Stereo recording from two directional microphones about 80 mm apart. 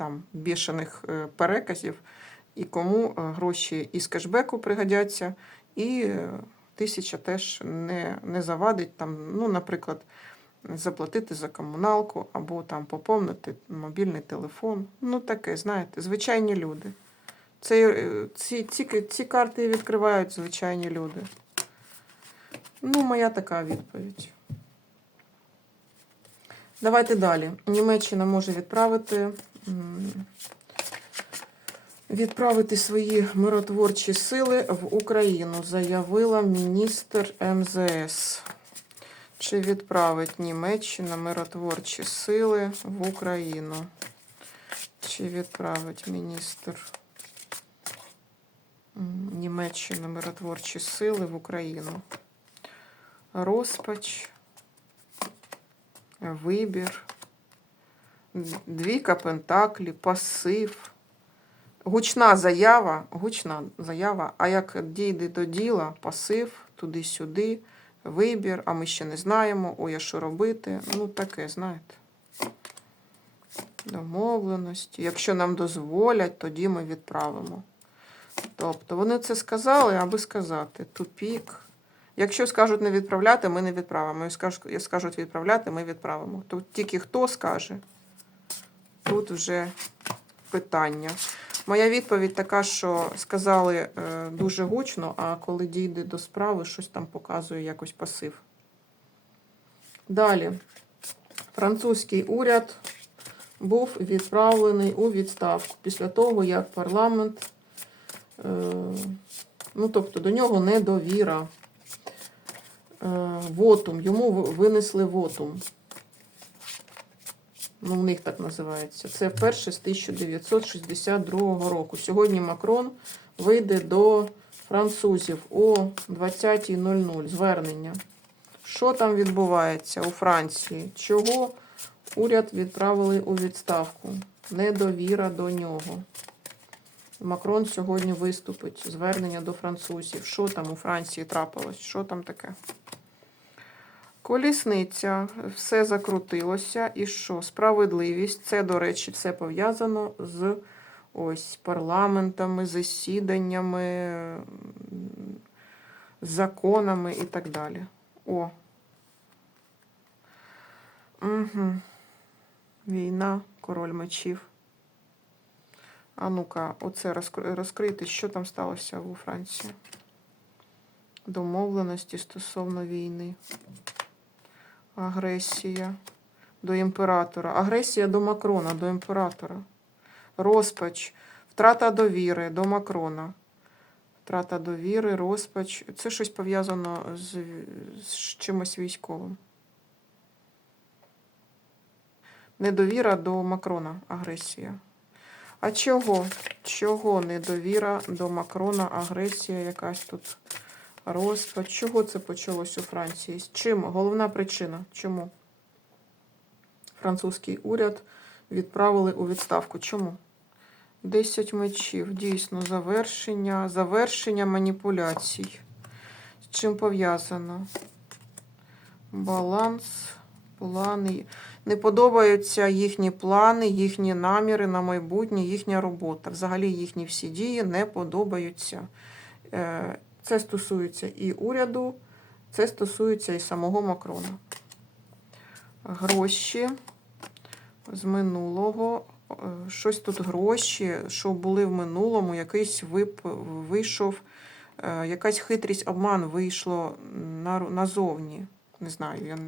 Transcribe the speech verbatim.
там бішених переказів, і кому гроші із кешбеку пригодяться, і тисяча теж не, не завадить, там, ну, наприклад, заплатити за комуналку, або там поповнити мобільний телефон. Ну, таке, знаєте, звичайні люди. Це, ці, ці, ці карти відкривають звичайні люди. Ну, моя така відповідь. Давайте далі. Німеччина може відправити, відправити свої миротворчі сили в Україну, заявила міністр ем зе ес. Чи відправить Німеччина миротворчі сили в Україну? Чи відправить міністр Німеччина миротворчі сили в Україну? Розпач, вибір, двійка пентаклі, пасив. Гучна заява, гучна заява, а як дійде до діла, пасив, туди-сюди, вибір, а ми ще не знаємо, ой, а що робити. Ну, таке, знаєте. Домовленості. Якщо нам дозволять, тоді ми відправимо. Тобто, вони це сказали, аби сказати. Тупік. Якщо скажуть не відправляти, ми не відправимо. Якщо скажуть відправляти, ми відправимо. Тут тільки хто скаже, тут вже питання. Моя відповідь така, що сказали е, дуже гучно, а коли дійде до справи, щось там показує якось пасив. Далі. Французький уряд був відправлений у відставку після того, як парламент, е, ну, тобто до нього недовіра. Е, вотум, йому винесли вотум. Ну, у них так називається. Це перше з тисяча дев'ятсот шістдесят другого року. Сьогодні Макрон вийде до французів о двадцятій нуль нуль. Звернення. Що там відбувається у Франції? Чого уряд відправили у відставку? Недовіра до нього. Макрон сьогодні виступить. Звернення до французів. Що там у Франції трапилось? Що там таке? Колісниця, все закрутилося. І що? Справедливість. Це, до речі, все пов'язано з ось парламентами, засіданнями, законами і так далі. О. Угу. Війна, король мечів. А ну-ка, оце розкрити, що там сталося у Франції. Домовленості стосовно війни. Агресія до імператора. Агресія до Макрона, до імператора. Розпач. Втрата довіри до Макрона. Втрата довіри, розпач. Це щось пов'язано з, з чимось військовим. Недовіра до Макрона. Агресія. А чого? Чого недовіра до Макрона? Агресія якась тут. Розпач. Чого це почалось у Франції? З чим? Головна причина. Чому? Французький уряд відправили у відставку. Чому? Десять мечів. Дійсно, завершення. Завершення маніпуляцій. З чим пов'язано? Баланс, плани. Не подобаються їхні плани, їхні наміри на майбутнє, їхня робота. Взагалі їхні всі дії не подобаються. Це стосується і уряду, це стосується і самого Макрона. Гроші з минулого. Щось тут гроші, що були в минулому, якийсь вип, вийшов, якась хитрість, обман вийшло назовні. Не знаю, я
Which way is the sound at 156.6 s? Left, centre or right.
Centre.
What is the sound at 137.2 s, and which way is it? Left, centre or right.
Speech, right.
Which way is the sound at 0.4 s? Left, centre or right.
Centre.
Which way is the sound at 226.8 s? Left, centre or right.
Centre.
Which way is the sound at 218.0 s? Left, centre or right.
Left.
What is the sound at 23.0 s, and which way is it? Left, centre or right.
A woman's voice, right.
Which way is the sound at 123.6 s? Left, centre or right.
Right.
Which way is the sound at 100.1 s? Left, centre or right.
Right.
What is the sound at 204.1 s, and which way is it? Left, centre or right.
Speech, right.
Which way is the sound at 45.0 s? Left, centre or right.
Centre.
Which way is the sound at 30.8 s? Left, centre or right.
Centre.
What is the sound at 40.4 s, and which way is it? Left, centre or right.
Speech, centre.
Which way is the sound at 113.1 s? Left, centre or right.
Right.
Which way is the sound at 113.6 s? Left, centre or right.
Right.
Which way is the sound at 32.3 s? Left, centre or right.
Right.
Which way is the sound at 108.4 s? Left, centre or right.
Right.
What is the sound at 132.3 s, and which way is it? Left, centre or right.
Speech, right.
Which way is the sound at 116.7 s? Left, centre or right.
Centre.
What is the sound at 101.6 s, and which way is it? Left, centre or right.
Speech, right.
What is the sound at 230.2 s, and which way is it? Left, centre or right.
Speech, right.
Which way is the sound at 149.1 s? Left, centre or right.
Right.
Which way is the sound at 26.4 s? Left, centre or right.
Right.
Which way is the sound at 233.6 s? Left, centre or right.
Centre.